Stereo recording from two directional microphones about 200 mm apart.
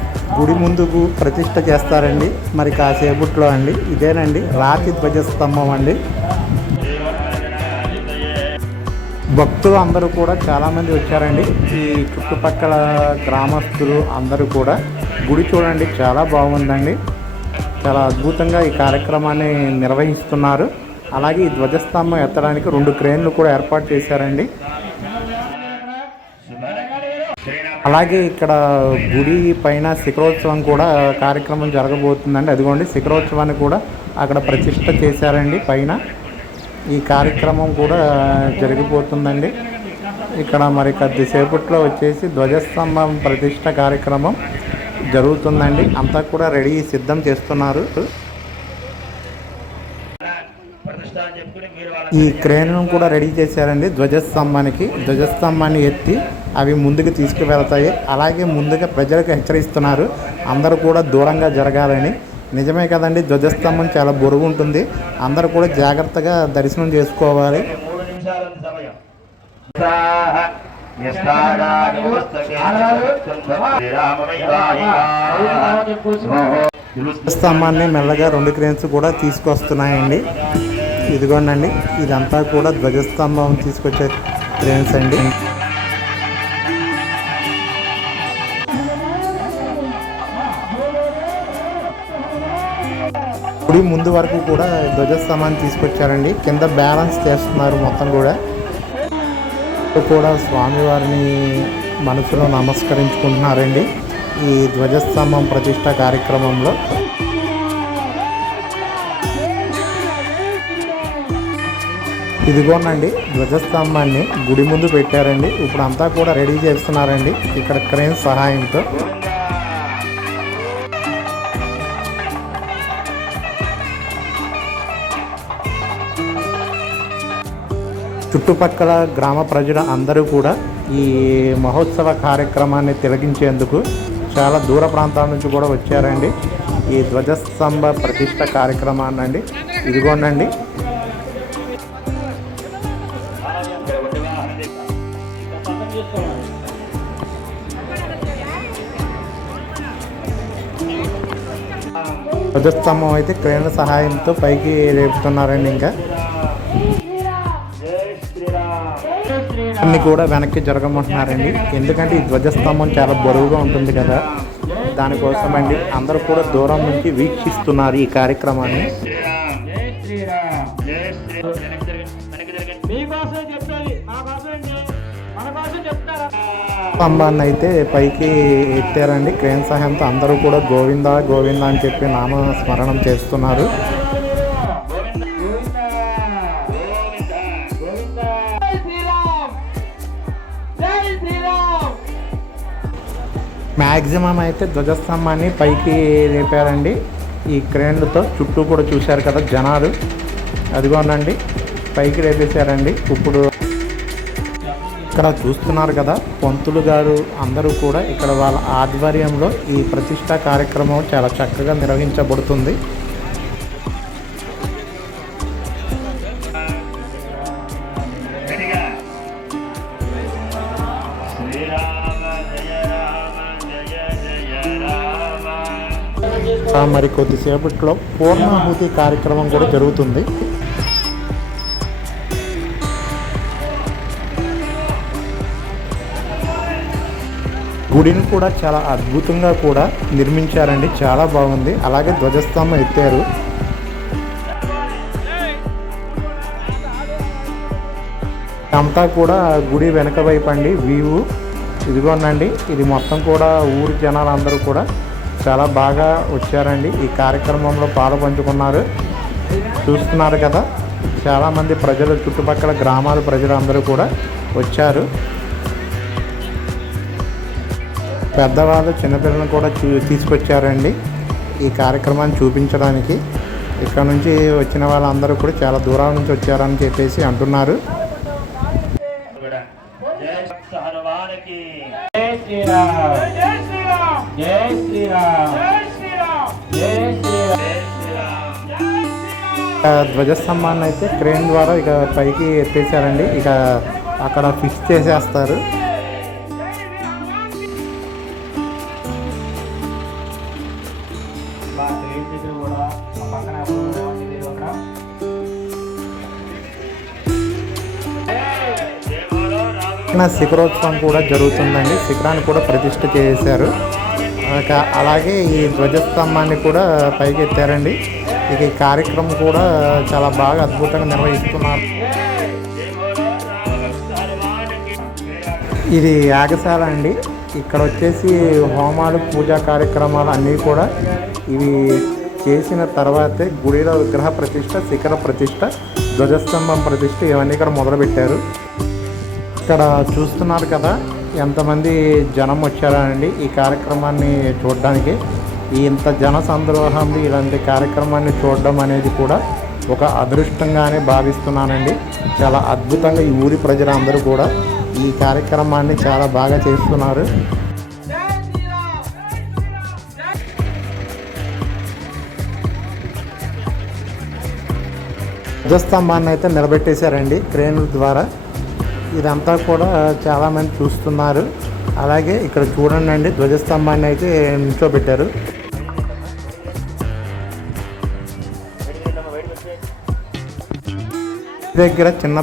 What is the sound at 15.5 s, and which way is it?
Speech, 5° left (ahead or behind).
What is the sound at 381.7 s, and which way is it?
Speech, 15° left (ahead or behind).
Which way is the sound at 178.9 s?
15° left (ahead or behind).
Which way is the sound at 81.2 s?
15° left (ahead or behind).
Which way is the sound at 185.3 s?
50° right (ahead or behind).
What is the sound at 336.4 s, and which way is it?
A man's voice, centre (ahead or behind).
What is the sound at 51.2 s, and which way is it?
Speech, 65° right (ahead or behind).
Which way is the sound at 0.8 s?
15° left (ahead or behind).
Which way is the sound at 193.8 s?
15° left (ahead or behind).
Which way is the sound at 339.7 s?
15° left (ahead or behind).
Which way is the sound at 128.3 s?
15° left (ahead or behind).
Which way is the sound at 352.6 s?
5° left (ahead or behind).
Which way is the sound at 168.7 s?
50° right (ahead or behind).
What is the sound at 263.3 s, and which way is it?
Speech, 10° left (ahead or behind).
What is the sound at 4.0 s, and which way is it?
Speech, 15° left (ahead or behind).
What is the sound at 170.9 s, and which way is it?
Music, 50° right (ahead or behind).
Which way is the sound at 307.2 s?
Centre (ahead or behind).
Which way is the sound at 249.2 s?
Centre (ahead or behind).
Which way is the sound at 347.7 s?
10° left (ahead or behind).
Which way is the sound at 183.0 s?
15° left (ahead or behind).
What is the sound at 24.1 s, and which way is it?
Speech, 10° left (ahead or behind).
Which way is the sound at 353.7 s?
15° left (ahead or behind).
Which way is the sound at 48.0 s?
15° left (ahead or behind).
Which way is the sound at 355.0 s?
20° left (ahead or behind).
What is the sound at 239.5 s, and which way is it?
Speech, 10° left (ahead or behind).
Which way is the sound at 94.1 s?
20° left (ahead or behind).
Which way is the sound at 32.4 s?
5° left (ahead or behind).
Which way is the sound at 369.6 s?
Centre (ahead or behind).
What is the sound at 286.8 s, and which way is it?
Music, centre (ahead or behind).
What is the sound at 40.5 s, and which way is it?
Speech, 10° left (ahead or behind).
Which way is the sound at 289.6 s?
10° left (ahead or behind).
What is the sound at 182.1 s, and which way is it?
Speech, 40° right (ahead or behind).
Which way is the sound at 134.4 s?
Centre (ahead or behind).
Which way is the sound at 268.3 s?
15° left (ahead or behind).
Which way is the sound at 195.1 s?
5° left (ahead or behind).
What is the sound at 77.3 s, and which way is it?
Speech, 15° left (ahead or behind).